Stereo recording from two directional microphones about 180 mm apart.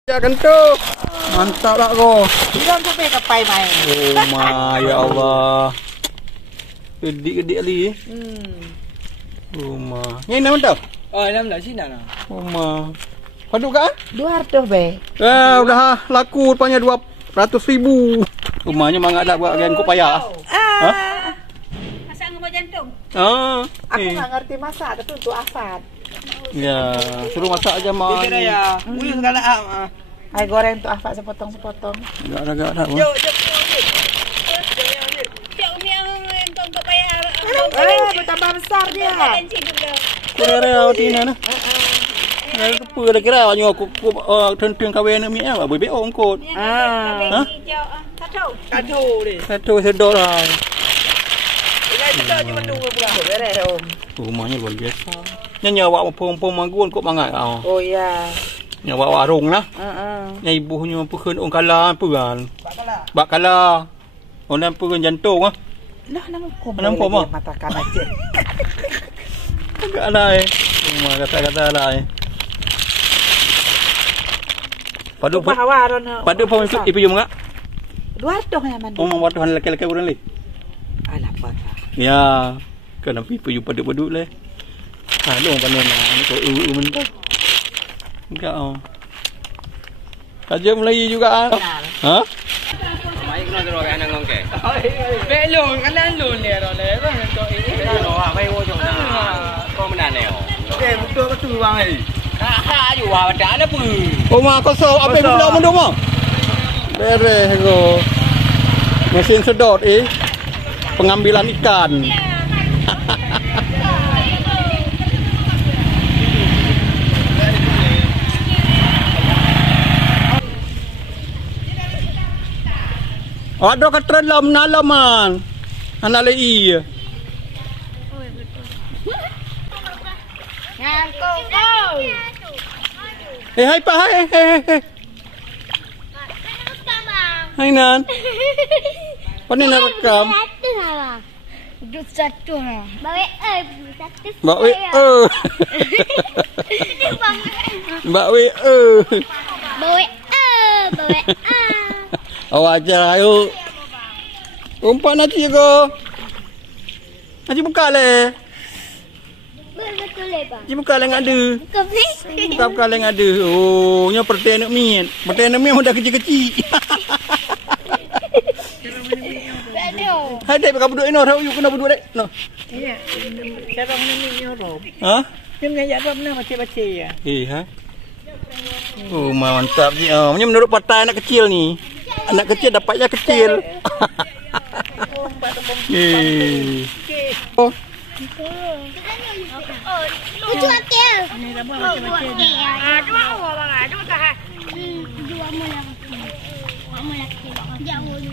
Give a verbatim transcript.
Ya kento, mantap lah kau. Bilang tu pek kapai main. Oh my ya Allah. Gedik-gedik ali. Hmm. Oh my. Ni nama tau? Oh nama dah sini nak. Oh my. Padu kan? Dua ratus be. Eh udah laku rupanya dua ratus ribu. Rumahnya mangak nak buat yang kau payah. Ah. Ha? Masak ngubah jantung. Ah. Aku eh. tak ngerti masak tapi untuk asad. Ya, suruh masak aja mah. Bikin ya. Boleh segala ah. Ai goreng tu afak sepotong-sepotong. Enggak agak dah. Jom, jom. Jom ni untuk untuk bayar. Eh, bertambah besar dia. Kira-kira tina nah. Heeh. Apa dah kira nyo aku tentang kahwin mi ah, boleh beong kot. Ah. Satu. Satu ni. Satu sedor lah. Kita cuma tunggu pulang beres om. Rumahnya luar biasa. Nya awak pom-pom manggun kok mangat ah. Oh ya. Nya awak warung lah. Ha-ha. Nya ibunya pekun orang kala apa kan? Bak kala. Bak kala. Orang pekun jantung ah. Lah nang ko. Nang ko mah. Mata kan aja. Agak lah eh. Rumah kata-kata lah eh. Padu hawaran. Padu pom ibu yo mangak. dua ratus yang mana? Oh, waktu han laki-laki orang le. Alah patah. Ya. Kenapa ibu yo padu-padu le? Ah, long panon ni ko u mentah. Enggak oh. Kerja Melayu juga ah. Ha? Mai kena terus anak ngongke. Belon kanan lon ni ro le. Ko ini ro ah bai wo jong na. Ko menan ne oh. Okey, betul betul bang ai. Ha ha ju wa dah ada pu. Rumah kosong apa benda mendung ah? Beres ko. Mesin sedot eh. Pengambilan ikan. Ada ketren lah menalaman. Anak lei. Ngangkuk kau. Eh hai pa hai. Hai. Hai nan. Pani nak rekam. Duduk satu lah. Bawa eh satu. Bawa eh. Bawa eh. Bawa eh. Bawa eh. Awak ajar ayo. Umpan nanti ko. Nanti buka le. Betul le bang. Nanti buka le ngada. Buka ni. Buka buka le ngada. Oh, nya perten nak min. Perten nak min dah kecil-kecil. Hai dek kau duduk ino, you kena duduk dek. No. Iya. Cara mana ni oro. Ha? Dia ngajak apa mana macam-macam ya. Eh ha. Oh, mantap ni. Oh, ni menurut patai anak kecil ni. Anak kecil dapatnya kecil. Eh. Oh. Itu akil. Ini dah macam-macam. Ah, dua orang bang. Dua tak. Dua mula. Mula kecil. Jangan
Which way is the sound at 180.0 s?
10° left (ahead or behind).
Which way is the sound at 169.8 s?
50° left (ahead or behind).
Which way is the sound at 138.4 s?
55° left (ahead or behind).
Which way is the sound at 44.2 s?
30° left (ahead or behind).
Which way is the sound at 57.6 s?
10° right (ahead or behind).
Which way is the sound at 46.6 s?
10° left (ahead or behind).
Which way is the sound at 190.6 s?
45° left (ahead or behind).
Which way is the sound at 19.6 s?
25° left (ahead or behind).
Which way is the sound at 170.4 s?
20° left (ahead or behind).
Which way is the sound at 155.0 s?
40° left (ahead or behind).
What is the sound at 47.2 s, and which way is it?
A woman's voice, 30° left (ahead or behind).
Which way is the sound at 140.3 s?
20° right (ahead or behind).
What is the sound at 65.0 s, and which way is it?
A woman's voice, 25° left (ahead or behind).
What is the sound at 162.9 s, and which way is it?
A man's voice, 25° left (ahead or behind).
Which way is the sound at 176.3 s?
60° left (ahead or behind).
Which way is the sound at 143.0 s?
10° right (ahead or behind).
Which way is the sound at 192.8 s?
30° left (ahead or behind).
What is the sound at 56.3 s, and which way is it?
Speech, 15° left (ahead or behind).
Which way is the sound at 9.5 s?
15° left (ahead or behind).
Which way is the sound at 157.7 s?
15° left (ahead or behind).